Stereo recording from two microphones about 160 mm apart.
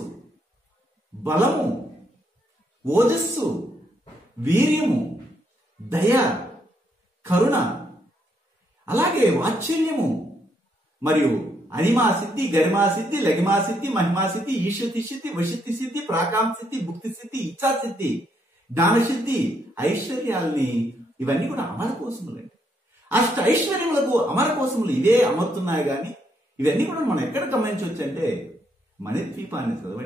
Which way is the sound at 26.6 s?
15° right (ahead or behind).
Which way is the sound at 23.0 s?
15° right (ahead or behind).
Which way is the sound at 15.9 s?
15° right (ahead or behind).